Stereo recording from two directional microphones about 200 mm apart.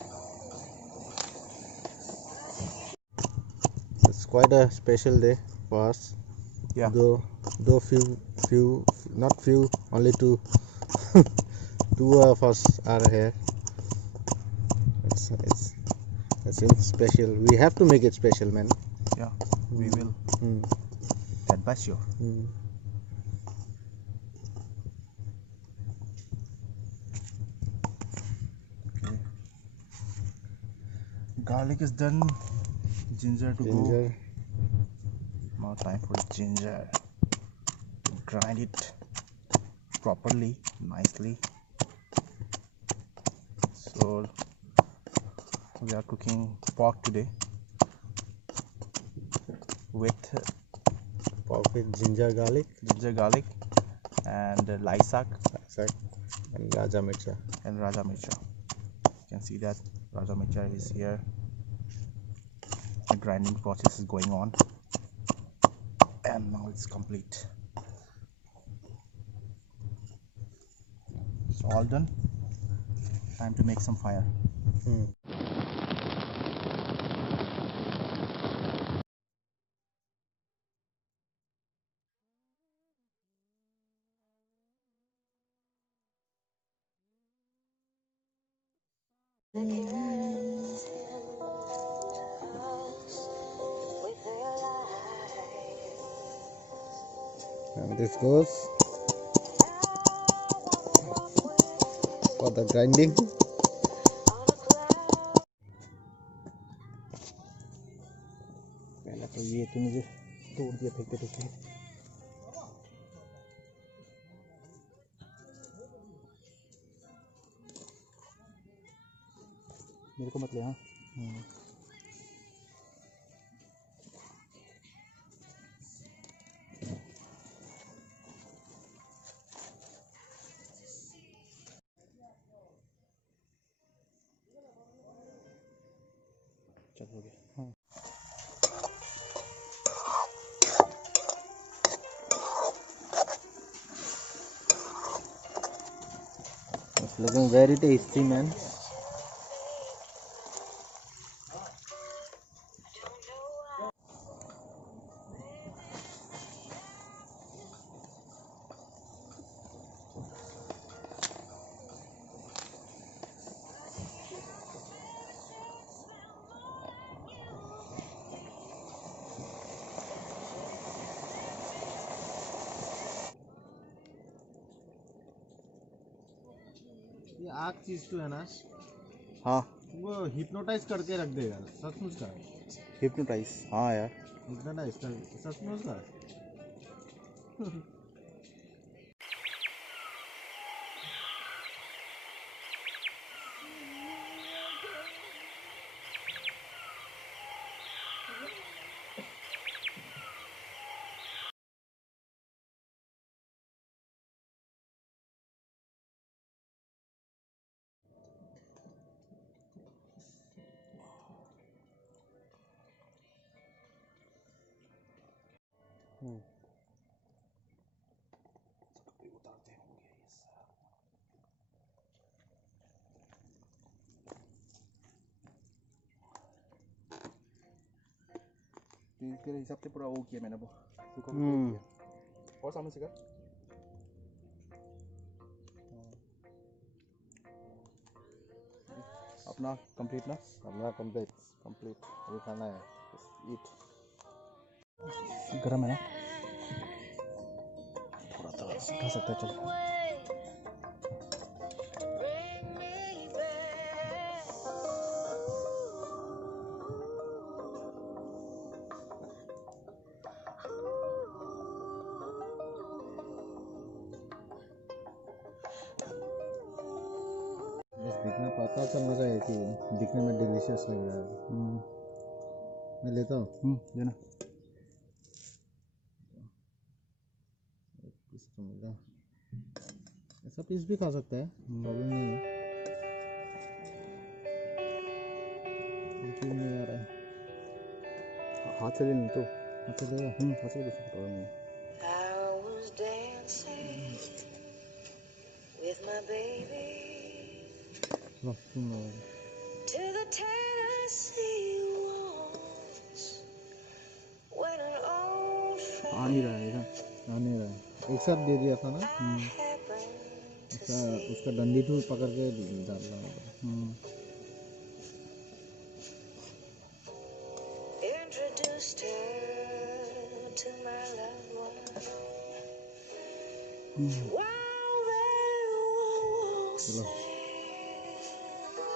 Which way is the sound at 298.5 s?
40° right (ahead or behind).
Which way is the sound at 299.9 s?
35° right (ahead or behind).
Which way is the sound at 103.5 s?
20° right (ahead or behind).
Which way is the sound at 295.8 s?
35° right (ahead or behind).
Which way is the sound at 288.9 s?
40° right (ahead or behind).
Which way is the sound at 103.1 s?
30° right (ahead or behind).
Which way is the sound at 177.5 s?
Centre (ahead or behind).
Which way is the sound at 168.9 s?
Centre (ahead or behind).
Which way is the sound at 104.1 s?
25° right (ahead or behind).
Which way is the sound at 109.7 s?
40° left (ahead or behind).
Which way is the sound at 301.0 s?
35° right (ahead or behind).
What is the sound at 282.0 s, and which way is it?
Music, 40° right (ahead or behind).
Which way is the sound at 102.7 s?
Centre (ahead or behind).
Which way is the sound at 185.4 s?
Centre (ahead or behind).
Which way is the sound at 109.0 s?
45° left (ahead or behind).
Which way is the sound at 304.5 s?
40° right (ahead or behind).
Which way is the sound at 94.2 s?
25° right (ahead or behind).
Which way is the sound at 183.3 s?
10° right (ahead or behind).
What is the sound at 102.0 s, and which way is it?
Music, 10° right (ahead or behind).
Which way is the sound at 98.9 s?
30° right (ahead or behind).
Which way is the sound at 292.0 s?
35° right (ahead or behind).